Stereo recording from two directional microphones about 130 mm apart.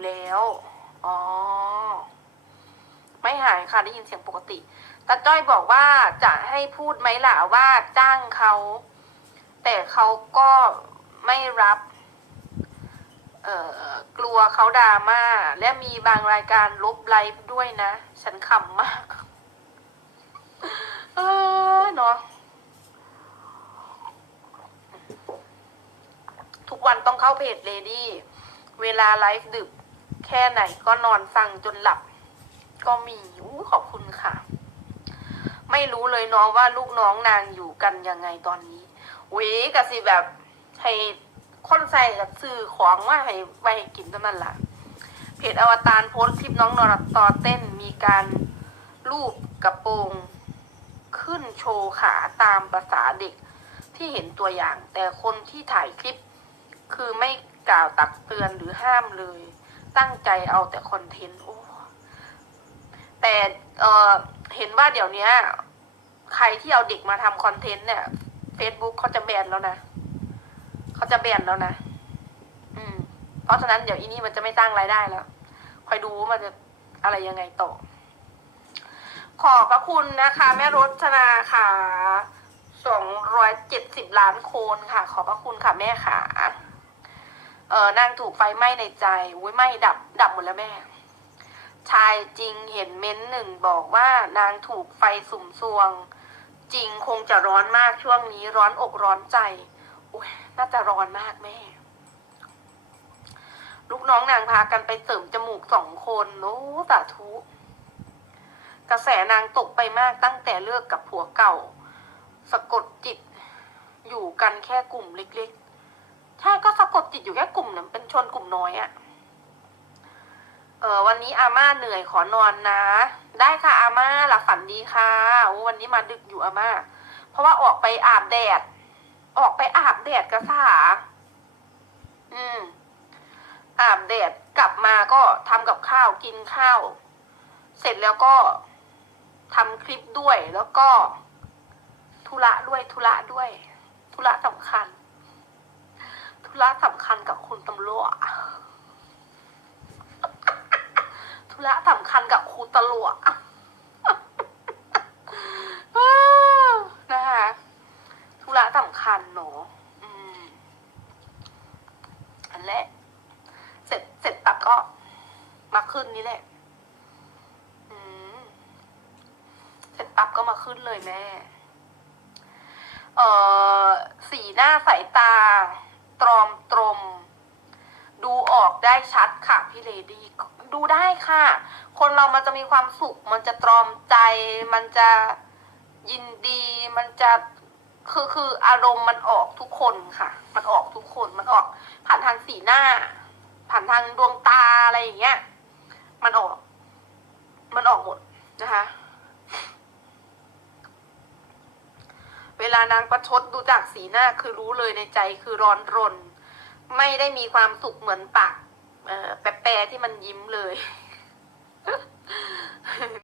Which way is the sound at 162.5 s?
20° right (ahead or behind).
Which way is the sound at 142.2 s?
25° right (ahead or behind).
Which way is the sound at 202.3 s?
25° right (ahead or behind).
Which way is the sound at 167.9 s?
25° right (ahead or behind).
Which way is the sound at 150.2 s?
25° right (ahead or behind).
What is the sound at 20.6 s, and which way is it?
A woman's voice, 25° right (ahead or behind).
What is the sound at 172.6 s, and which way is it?
A woman's voice, 25° right (ahead or behind).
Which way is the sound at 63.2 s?
20° right (ahead or behind).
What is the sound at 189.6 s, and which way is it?
A woman's voice, 20° right (ahead or behind).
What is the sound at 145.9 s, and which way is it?
A woman's voice, 20° right (ahead or behind).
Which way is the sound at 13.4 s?
20° right (ahead or behind).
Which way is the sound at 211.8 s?
25° right (ahead or behind).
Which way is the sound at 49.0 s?
25° right (ahead or behind).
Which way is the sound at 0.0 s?
25° right (ahead or behind).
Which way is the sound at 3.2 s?
20° right (ahead or behind).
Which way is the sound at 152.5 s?
20° right (ahead or behind).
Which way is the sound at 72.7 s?
25° right (ahead or behind).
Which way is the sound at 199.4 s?
20° right (ahead or behind).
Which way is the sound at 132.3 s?
20° right (ahead or behind).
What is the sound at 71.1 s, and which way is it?
A woman's voice, 20° right (ahead or behind).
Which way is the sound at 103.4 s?
20° right (ahead or behind).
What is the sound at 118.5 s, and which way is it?
A woman's voice, 20° right (ahead or behind).